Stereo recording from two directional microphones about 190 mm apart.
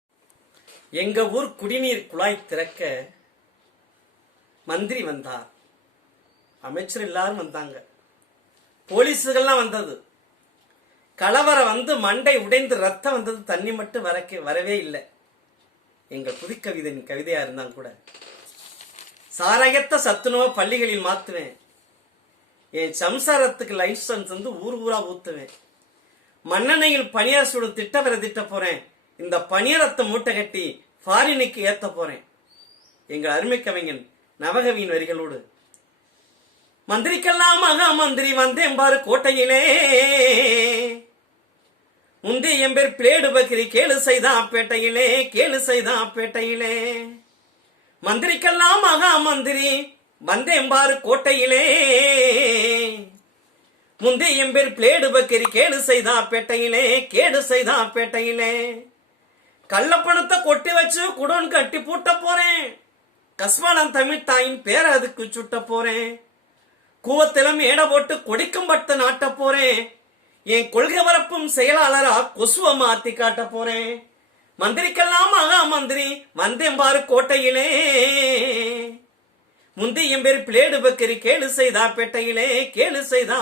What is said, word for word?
எங்க ஊர் குடிநீர் குழாய் திறக்க மந்திரி வந்தார், அமைச்சர் எல்லாரும் வந்தாங்க, போலீஸுகள்லாம் வந்தது. கலவரம் வந்து மண்டை உடைந்து ரத்தம் வந்தது, தண்ணி மட்டும் வரக்க வரவே இல்லை. எங்கள் புதுக்கவிதை கவிதையா இருந்தாங்க கூட. சாராயத்த சத்துணவ பள்ளிகளில் மாத்துவேன், என் சம்சாரத்துக்கு லைசன்ஸ் வந்து ஊர் ஊரா ஊத்துவேன், மண்ணெண்ணையில் பனியார் சுடு திட்ட வர திட்ட போறேன், இந்த பனியாரத்தை மூட்டை கட்டி ஃபாரினுக்கு ஏத்த போறேன். எங்கள் அருமை கவிஞன் நவகவியின் வரிகளோடு மந்திரிக்கெல்லாம் மகா மந்திரி வந்தேன் பாரு கோட்டையிலே, முந்தி என் பேர் பிளேடு பக்கிரி கேளு செய்தான் பேட்டையிலே, கேளு செய்தான் பேட்டையிலே. மந்திரிக்கெல்லாம் மகா மந்திரி வந்தேன் பாரு கோட்டையிலே, முந்தி என் பேர் பிளேடு பக்கிரி கேளு செய்தான் பேட்டையிலே, கேடு செய்தான் பேட்டையிலே. கள்ளப்பணத்தை கொட்டி வச்சு குடோன் கட்டி பூட்ட போறேன், கஸ்வாலம் தமிழ் தாயின் பேர அதுக்கு சுட்ட போறேன், கூவத்திலும் ஏட போட்டு கொடிக்கும் பட்டு நாட்ட போறேன், என் கொள்கை வரப்பும் செயலாளரா கொசுவ மாத்தி காட்ட போறேன். மந்திரிக்கெல்லாம் மகா மந்திரி வந்தேன் பாரு கோட்டையிலே, முந்தி என் பேர் பிளேடு பக்கிரி கேளு செய்தா பேட்டையிலே, கேளு செய்தா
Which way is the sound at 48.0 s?
10° right (ahead or behind).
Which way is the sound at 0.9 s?
10° right (ahead or behind).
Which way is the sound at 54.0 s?
10° right (ahead or behind).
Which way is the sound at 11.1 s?
10° right (ahead or behind).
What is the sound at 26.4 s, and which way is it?
A man's voice, 10° right (ahead or behind).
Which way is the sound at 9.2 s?
10° right (ahead or behind).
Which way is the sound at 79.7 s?
10° right (ahead or behind).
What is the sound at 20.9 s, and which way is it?
A man's voice, 10° right (ahead or behind).